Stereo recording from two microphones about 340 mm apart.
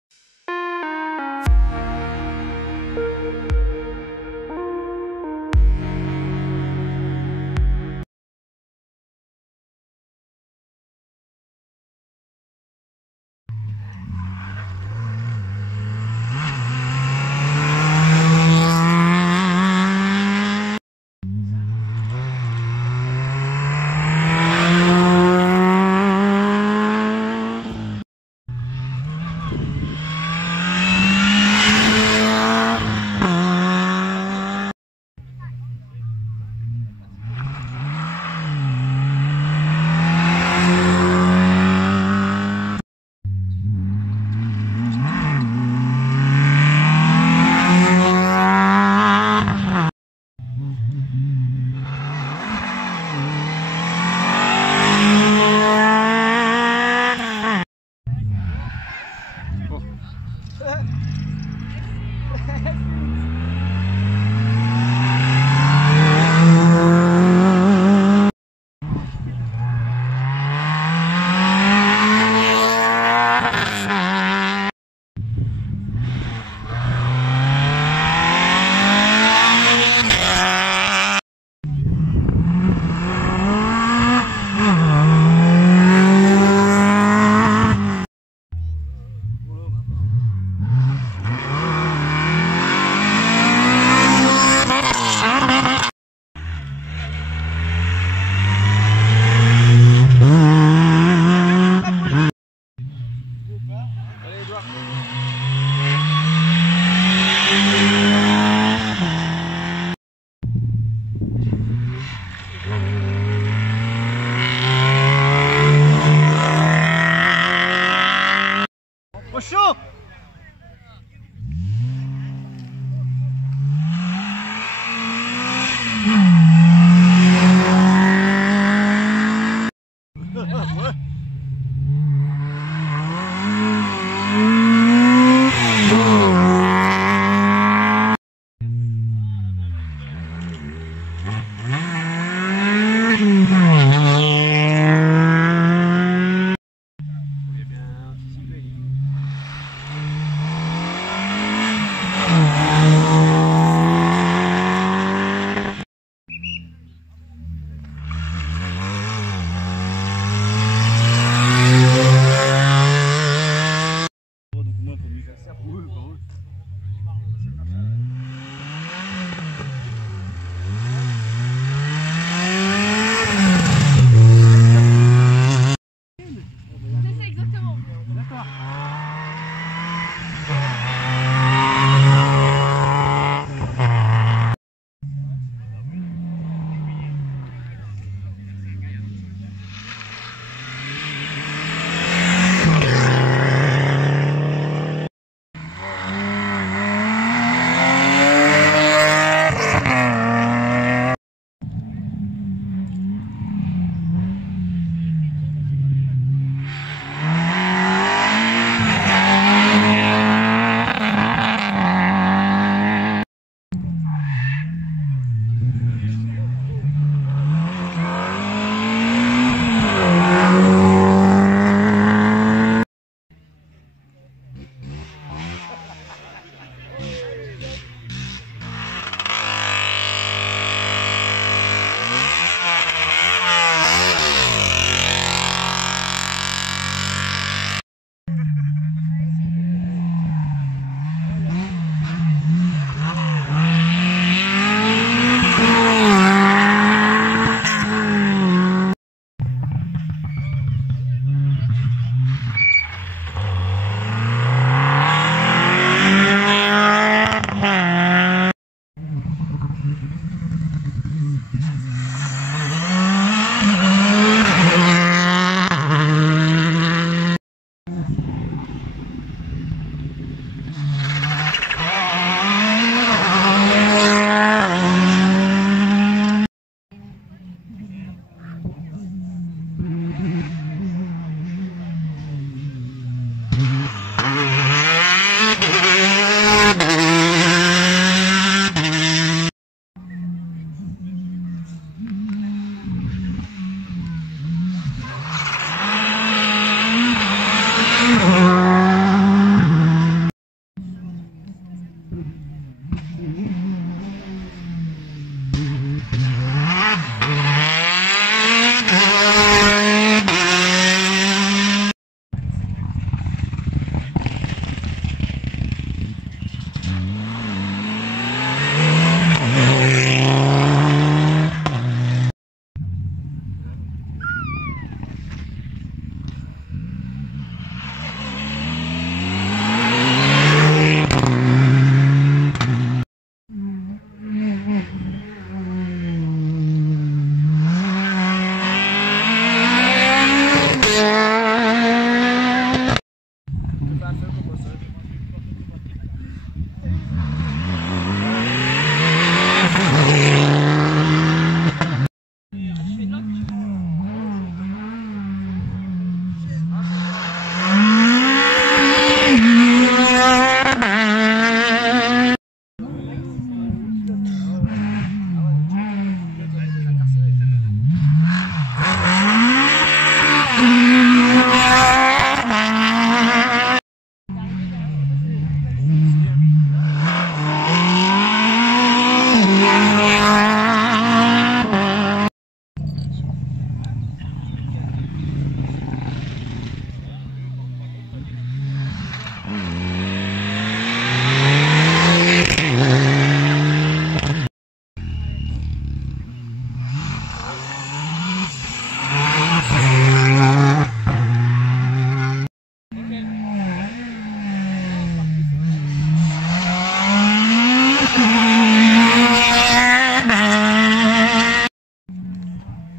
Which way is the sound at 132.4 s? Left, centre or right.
Centre.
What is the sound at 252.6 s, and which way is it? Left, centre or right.
Vehicle, centre.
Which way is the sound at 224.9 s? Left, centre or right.
Left.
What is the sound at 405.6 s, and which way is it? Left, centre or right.
Vehicle, centre.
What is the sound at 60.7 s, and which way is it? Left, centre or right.
Vehicle, centre.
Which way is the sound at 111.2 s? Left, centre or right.
Left.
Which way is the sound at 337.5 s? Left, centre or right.
Centre.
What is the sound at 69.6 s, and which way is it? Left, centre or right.
Vehicle, centre.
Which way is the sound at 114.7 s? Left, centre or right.
Centre.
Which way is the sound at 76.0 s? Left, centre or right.
Centre.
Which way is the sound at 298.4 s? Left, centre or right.
Centre.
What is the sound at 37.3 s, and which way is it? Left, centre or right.
Vehicle, centre.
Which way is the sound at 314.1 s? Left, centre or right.
Left.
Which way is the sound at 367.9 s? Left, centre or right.
Centre.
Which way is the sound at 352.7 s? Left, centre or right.
Centre.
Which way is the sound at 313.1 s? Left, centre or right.
Left.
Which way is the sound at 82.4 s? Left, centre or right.
Centre.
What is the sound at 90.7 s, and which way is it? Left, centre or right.
Vehicle, centre.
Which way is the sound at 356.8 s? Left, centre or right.
Centre.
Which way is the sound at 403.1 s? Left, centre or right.
Left.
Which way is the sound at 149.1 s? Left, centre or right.
Centre.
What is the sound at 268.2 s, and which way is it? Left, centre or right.
Vehicle, left.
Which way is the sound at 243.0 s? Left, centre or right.
Centre.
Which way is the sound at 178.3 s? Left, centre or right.
Centre.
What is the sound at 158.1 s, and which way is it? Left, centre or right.
Vehicle, centre.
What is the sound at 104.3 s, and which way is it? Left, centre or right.
Vehicle, centre.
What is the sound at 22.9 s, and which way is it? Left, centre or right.
Vehicle, centre.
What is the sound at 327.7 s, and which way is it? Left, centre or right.
Vehicle, centre.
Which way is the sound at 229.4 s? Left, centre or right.
Centre.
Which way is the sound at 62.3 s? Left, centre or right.
Centre.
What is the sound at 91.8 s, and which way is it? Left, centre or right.
Vehicle, centre.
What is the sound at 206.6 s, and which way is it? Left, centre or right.
Vehicle, centre.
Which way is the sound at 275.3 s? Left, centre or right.
Centre.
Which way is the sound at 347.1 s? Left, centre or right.
Centre.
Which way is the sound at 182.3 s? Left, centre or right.
Left.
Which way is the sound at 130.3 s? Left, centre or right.
Centre.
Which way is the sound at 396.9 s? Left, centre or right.
Centre.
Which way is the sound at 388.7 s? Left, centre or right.
Centre.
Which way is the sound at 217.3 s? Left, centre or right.
Centre.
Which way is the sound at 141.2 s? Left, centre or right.
Centre.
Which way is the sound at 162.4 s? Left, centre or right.
Centre.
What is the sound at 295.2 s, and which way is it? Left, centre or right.
Vehicle, centre.